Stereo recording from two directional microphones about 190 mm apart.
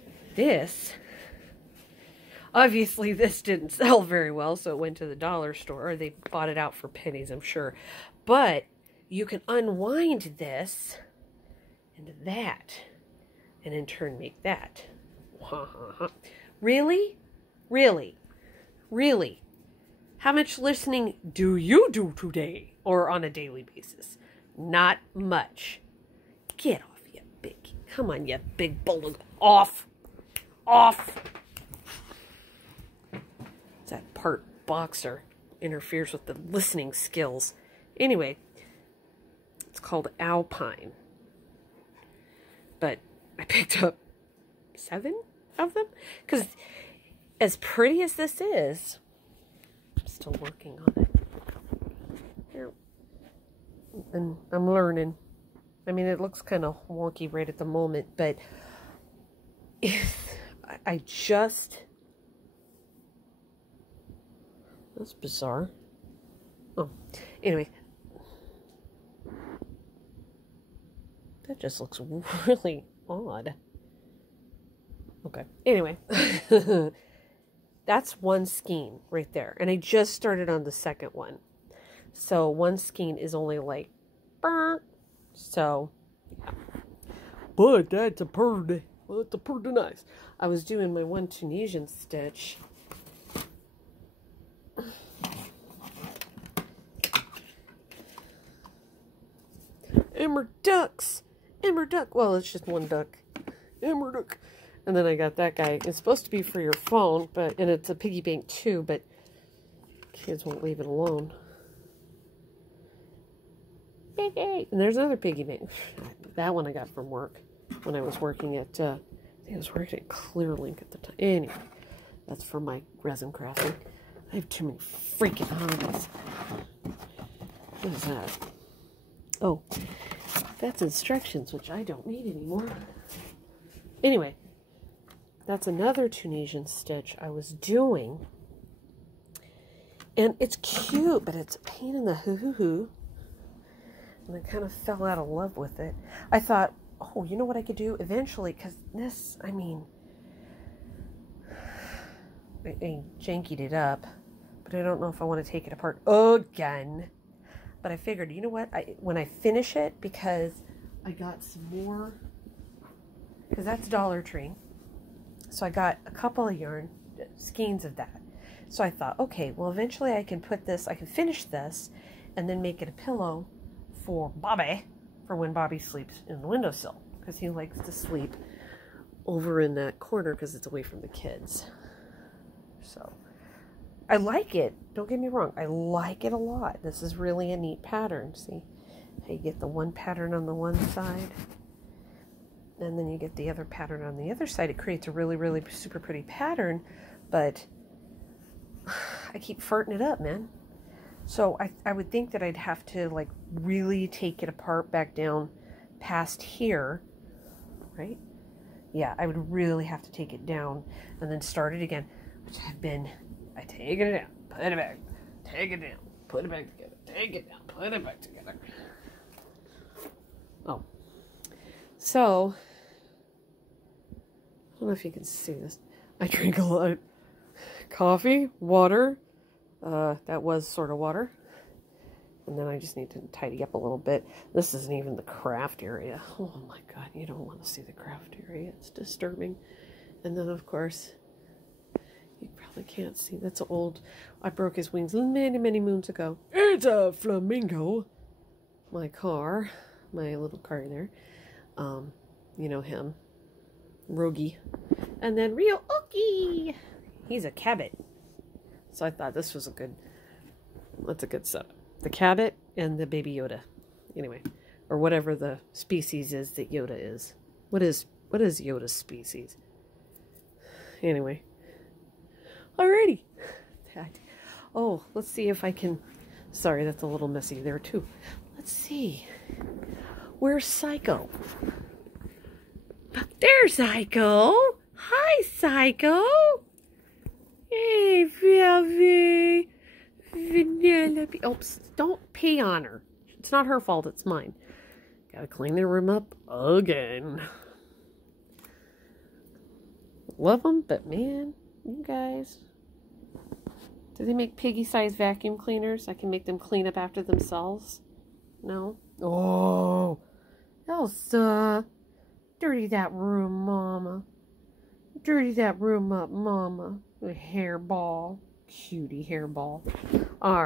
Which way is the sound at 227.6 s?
25° right (ahead or behind).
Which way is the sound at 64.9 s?
Centre (ahead or behind).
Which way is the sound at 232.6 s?
10° right (ahead or behind).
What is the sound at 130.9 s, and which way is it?
Speech, 35° right (ahead or behind).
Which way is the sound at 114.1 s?
10° right (ahead or behind).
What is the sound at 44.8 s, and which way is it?
A woman's voice, 5° right (ahead or behind).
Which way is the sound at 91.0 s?
35° left (ahead or behind).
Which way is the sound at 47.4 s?
5° right (ahead or behind).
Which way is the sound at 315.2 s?
5° right (ahead or behind).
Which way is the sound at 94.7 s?
45° left (ahead or behind).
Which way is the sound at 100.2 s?
Centre (ahead or behind).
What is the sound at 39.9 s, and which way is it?
Speech, 20° left (ahead or behind).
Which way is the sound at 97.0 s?
35° left (ahead or behind).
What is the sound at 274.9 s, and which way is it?
A woman's voice, centre (ahead or behind).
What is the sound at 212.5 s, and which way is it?
Speech, 20° left (ahead or behind).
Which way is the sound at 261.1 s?
Centre (ahead or behind).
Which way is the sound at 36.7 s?
15° right (ahead or behind).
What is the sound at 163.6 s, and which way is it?
A woman's voice, 15° left (ahead or behind).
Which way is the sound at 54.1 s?
5° right (ahead or behind).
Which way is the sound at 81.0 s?
5° left (ahead or behind).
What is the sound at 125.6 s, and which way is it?
A woman's voice, 10° right (ahead or behind).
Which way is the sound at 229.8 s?
10° right (ahead or behind).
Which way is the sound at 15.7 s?
15° left (ahead or behind).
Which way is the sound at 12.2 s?
Centre (ahead or behind).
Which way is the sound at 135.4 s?
15° right (ahead or behind).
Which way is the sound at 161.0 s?
20° left (ahead or behind).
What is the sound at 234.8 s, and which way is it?
Speech, 15° right (ahead or behind).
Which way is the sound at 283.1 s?
5° right (ahead or behind).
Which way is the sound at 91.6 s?
40° left (ahead or behind).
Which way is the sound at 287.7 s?
10° right (ahead or behind).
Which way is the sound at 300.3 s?
Centre (ahead or behind).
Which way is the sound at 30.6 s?
10° right (ahead or behind).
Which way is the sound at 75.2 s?
5° right (ahead or behind).